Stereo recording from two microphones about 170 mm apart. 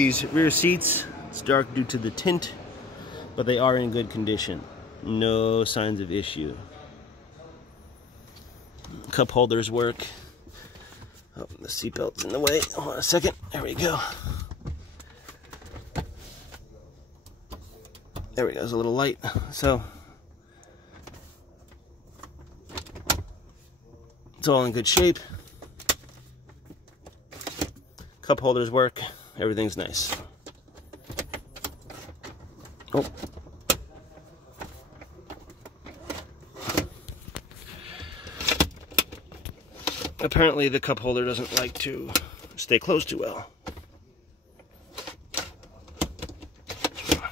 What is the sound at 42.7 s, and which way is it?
Speech, 45° left (ahead or behind).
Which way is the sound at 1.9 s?
25° left (ahead or behind).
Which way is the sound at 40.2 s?
10° left (ahead or behind).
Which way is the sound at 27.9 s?
25° left (ahead or behind).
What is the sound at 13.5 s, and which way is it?
Speech, 30° left (ahead or behind).